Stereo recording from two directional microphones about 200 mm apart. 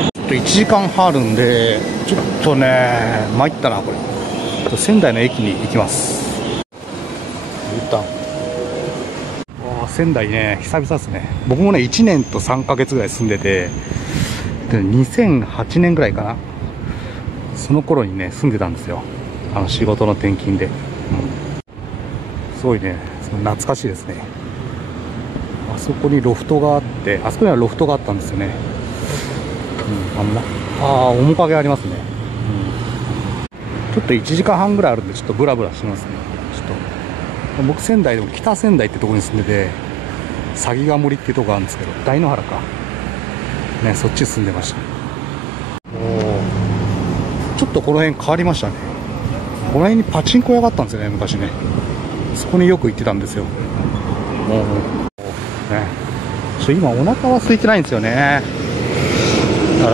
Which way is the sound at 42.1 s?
20° right (ahead or behind).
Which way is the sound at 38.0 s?
35° right (ahead or behind).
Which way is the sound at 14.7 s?
Centre (ahead or behind).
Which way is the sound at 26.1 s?
20° right (ahead or behind).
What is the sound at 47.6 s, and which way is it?
Vehicle, 20° right (ahead or behind).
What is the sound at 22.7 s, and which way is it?
Speech, 15° right (ahead or behind).